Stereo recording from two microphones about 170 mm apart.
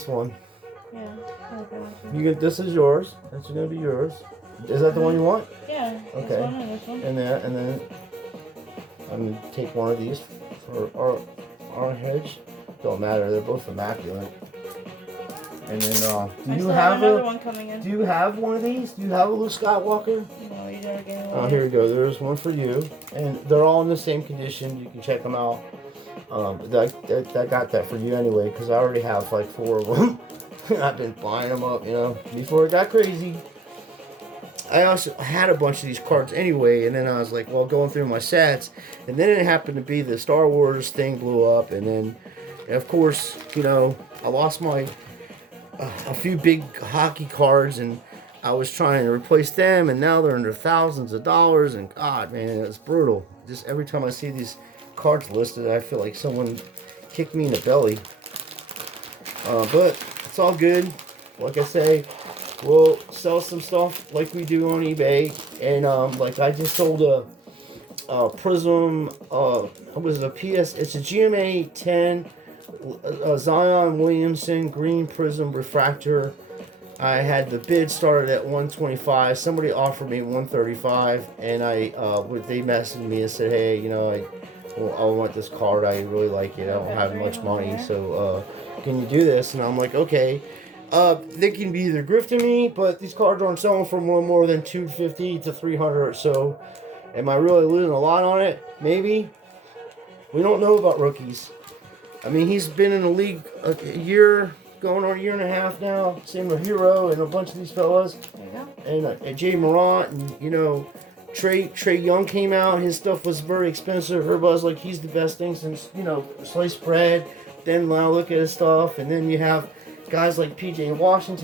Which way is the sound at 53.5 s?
80° right.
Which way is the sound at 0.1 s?
15° right (ahead or behind).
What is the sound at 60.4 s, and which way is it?
Speech, 55° right (ahead or behind).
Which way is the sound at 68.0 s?
40° right (ahead or behind).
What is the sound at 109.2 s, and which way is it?
Speech, 40° right (ahead or behind).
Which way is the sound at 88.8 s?
35° right (ahead or behind).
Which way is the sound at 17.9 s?
15° right (ahead or behind).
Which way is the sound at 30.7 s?
25° right (ahead or behind).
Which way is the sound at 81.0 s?
50° right (ahead or behind).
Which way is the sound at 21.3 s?
35° right (ahead or behind).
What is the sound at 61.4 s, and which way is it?
Speech, 40° right (ahead or behind).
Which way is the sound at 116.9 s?
35° right (ahead or behind).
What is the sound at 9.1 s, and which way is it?
Speech, 40° right (ahead or behind).